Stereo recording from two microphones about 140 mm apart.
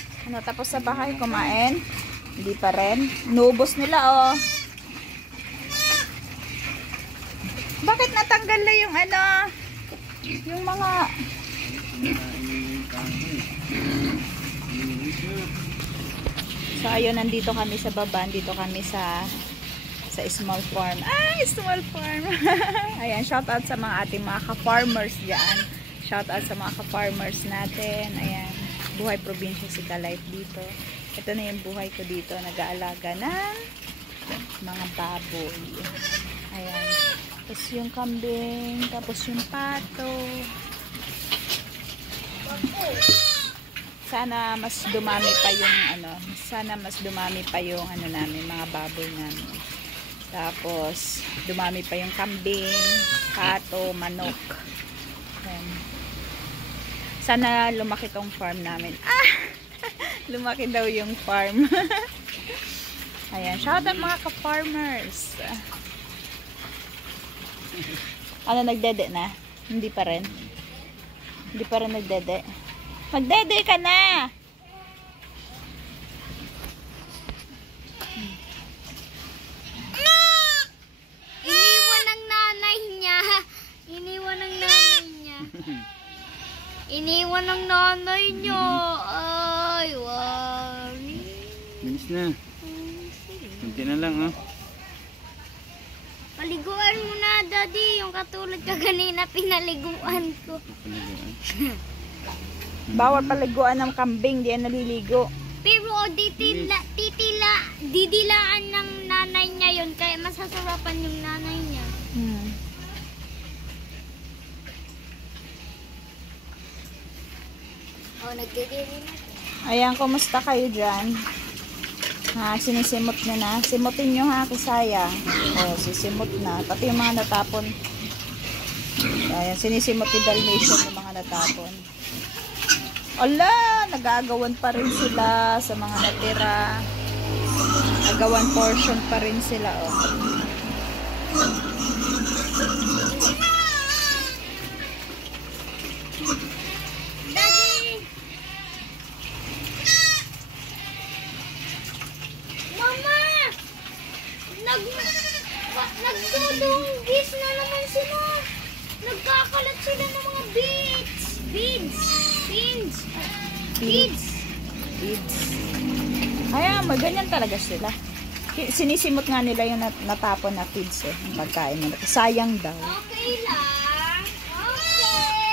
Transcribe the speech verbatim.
Ano, tapos sa bahay kumain? Hindi pa rin. Nubos nila, oh. Bakit natanggal na yung ano? Yung mga... So, ayun, nandito kami sa baba. Nandito kami sa sa small farm. Ah, small farm! Ayan, shout out sa mga ating mga ka-farmers dyan. Shout out sa mga ka-farmers natin. Ayan, buhay probinsya si Ka-Life dito. Ito na yung buhay ko dito. Nag-aalaga ng mga baboy. Ayan. Tapos yung kambing. Tapos yung pato. Sana mas dumami pa yung ano. Sana mas dumami pa yung ano namin, mga baboy namin. Tapos dumami pa yung kambing, pato, manok. Ayan. Sana lumaki tong farm namin. Ah! Lumaki daw yung farm. Ayan, shout out mga ka-farmers. Ano, nagdede na? Hindi pa rin. Hindi pa rin nagdede. Magdede ka na! Iniwan ng nanay niya. Iniwan ng nanay niya. Iniwan ng nanay niya. Ay, wow. Bilis na. Kunti na lang, oh. Paliguan mo na, Daddy. Yung katulad ka kanina, pinaliguan ko. Paliguan? Bawal paliguan ng kambing, di yan naliligo. Pero titila, titila, didilaan ng nanay niya yun, kaya masasarapan yung nanay niya. Hmm. Oh, nagdidiri na. Ayan, kumusta kayo dyan? Ha, sinisimot nyo na. Simutin nyo ha, kisayang. O, sisimot na. Pati yung mga natapon. Ayan, sinisimot ni Dalmatian yung mga natapon. Ala, nag-aagawan pa rin sila sa mga natira. Agawan portion pa rin sila, oh. Daddy! Mama! Nag... Nagdudunggis na naman sila. Nagkakalat sila ng mga beads. Beads. Beads. Beads. Beads. Ay, maganyan talaga sila. Sinisimot nga nila yung nat natapon na feeds, eh. Yung pagkain nila. Sayang daw. Okay lang.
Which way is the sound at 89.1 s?
20° left (ahead or behind).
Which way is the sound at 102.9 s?
Centre (ahead or behind).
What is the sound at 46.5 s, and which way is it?
Speech, 10° right (ahead or behind).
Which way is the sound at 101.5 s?
25° left (ahead or behind).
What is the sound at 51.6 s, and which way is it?
Speech, 10° right (ahead or behind).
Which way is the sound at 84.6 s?
10° left (ahead or behind).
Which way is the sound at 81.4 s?
15° left (ahead or behind).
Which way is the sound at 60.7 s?
5° right (ahead or behind).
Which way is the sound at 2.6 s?
20° left (ahead or behind).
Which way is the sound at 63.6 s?
5° right (ahead or behind).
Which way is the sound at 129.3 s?
15° left (ahead or behind).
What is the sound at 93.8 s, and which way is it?
Speech, 15° left (ahead or behind).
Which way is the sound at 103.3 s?
10° right (ahead or behind).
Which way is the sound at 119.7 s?
5° left (ahead or behind).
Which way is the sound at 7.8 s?
25° left (ahead or behind).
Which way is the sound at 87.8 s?
20° left (ahead or behind).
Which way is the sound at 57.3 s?
5° left (ahead or behind).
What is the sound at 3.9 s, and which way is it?
Speech, 15° left (ahead or behind).